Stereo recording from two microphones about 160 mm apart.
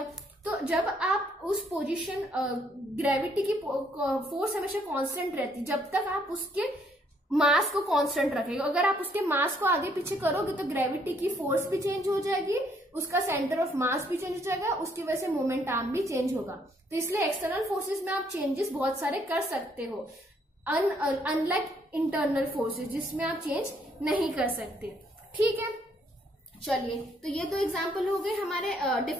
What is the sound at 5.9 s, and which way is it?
A woman's voice, 10° right (ahead or behind).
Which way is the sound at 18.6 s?
15° right (ahead or behind).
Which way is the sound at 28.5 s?
5° left (ahead or behind).